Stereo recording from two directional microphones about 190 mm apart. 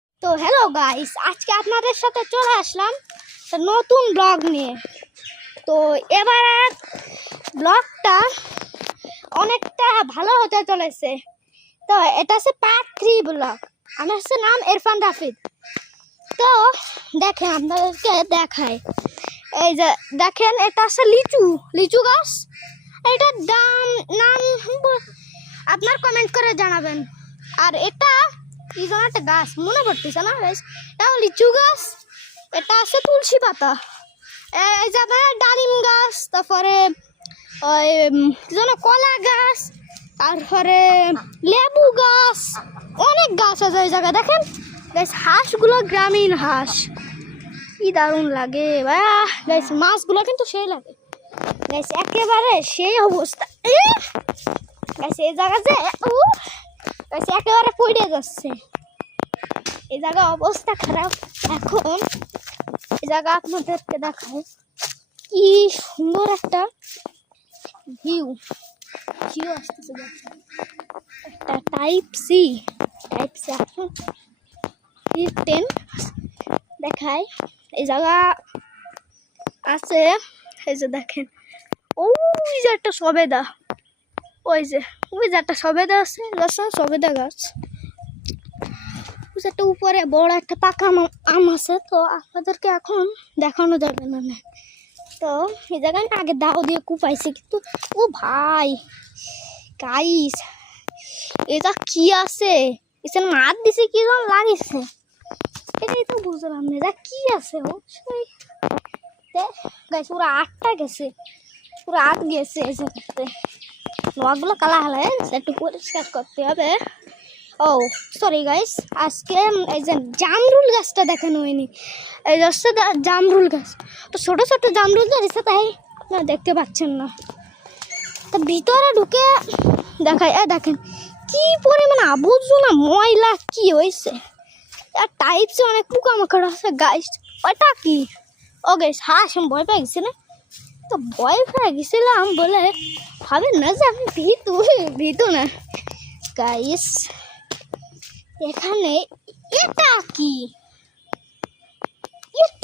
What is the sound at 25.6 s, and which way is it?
A child's voice, 50° left (ahead or behind).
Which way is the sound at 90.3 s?
10° left (ahead or behind).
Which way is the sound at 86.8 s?
30° left (ahead or behind).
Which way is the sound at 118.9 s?
20° right (ahead or behind).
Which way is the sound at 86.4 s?
5° left (ahead or behind).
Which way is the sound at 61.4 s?
30° right (ahead or behind).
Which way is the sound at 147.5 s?
25° right (ahead or behind).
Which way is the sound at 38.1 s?
35° left (ahead or behind).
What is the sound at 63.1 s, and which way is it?
Speech, 5° right (ahead or behind).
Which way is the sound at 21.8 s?
25° left (ahead or behind).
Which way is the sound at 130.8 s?
5° right (ahead or behind).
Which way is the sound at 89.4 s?
40° left (ahead or behind).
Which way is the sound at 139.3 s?
30° left (ahead or behind).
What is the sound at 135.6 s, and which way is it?
A child's voice, 35° left (ahead or behind).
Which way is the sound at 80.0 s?
Centre (ahead or behind).